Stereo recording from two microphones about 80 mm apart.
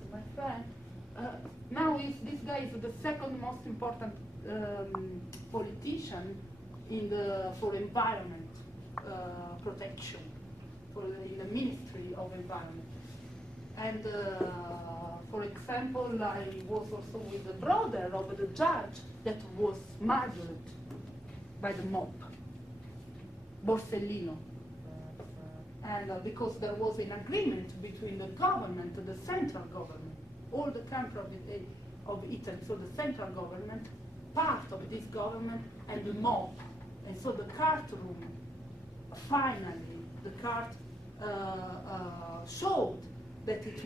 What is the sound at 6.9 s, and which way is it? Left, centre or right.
Speech, left.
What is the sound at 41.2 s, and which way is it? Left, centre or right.
A woman's voice, left.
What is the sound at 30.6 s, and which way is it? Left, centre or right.
A woman's voice, left.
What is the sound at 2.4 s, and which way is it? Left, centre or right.
A woman's voice, centre.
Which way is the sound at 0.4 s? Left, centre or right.
Centre.